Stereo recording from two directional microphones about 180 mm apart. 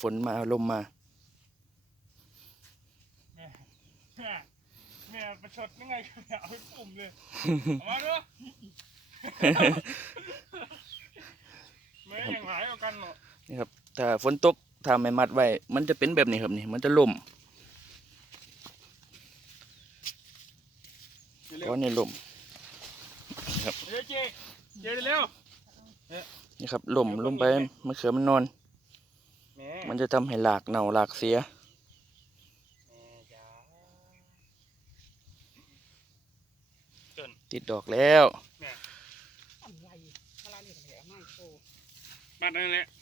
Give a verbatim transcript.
ฝนมาลมมาแม่แม่ประชดยังไงเอาให้ปุ่มเลยมาดูแม่ยังหายเอากันเนาะนี่ครับถ้าฝนตกถ้าไม่มัดไว้มันจะเป็นแบบนี้ครับนี่มันจะล่มก้อนนี่ล่มครับนี่ครับล่มลงไปมะเขือมันนอนมันจะทำให้หลากเน่าหลากเสียติดดอกแล้วบ้านนั่นแหละ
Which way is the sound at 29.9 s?
Centre (ahead or behind).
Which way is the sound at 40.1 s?
40° left (ahead or behind).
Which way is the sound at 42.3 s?
60° left (ahead or behind).